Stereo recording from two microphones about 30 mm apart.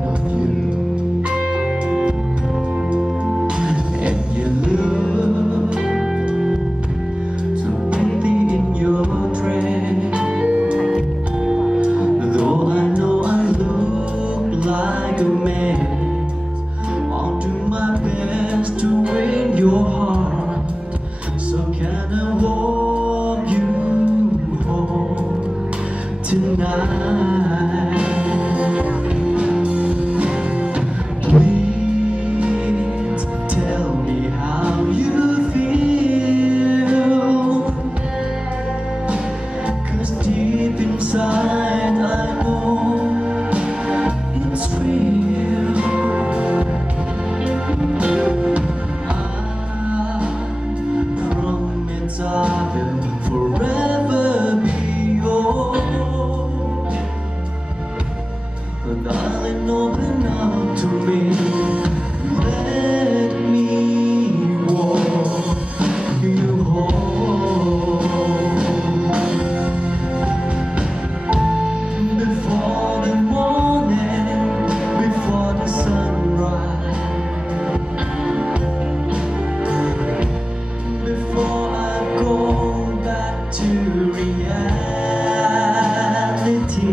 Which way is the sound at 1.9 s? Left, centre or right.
Right.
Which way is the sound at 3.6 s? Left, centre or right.
Right.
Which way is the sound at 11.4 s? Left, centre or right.
Right.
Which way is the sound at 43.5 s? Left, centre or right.
Right.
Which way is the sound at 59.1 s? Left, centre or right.
Right.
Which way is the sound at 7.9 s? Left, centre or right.
Right.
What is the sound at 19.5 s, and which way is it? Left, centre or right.
Music, right.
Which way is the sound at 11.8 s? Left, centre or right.
Right.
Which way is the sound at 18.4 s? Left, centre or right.
Right.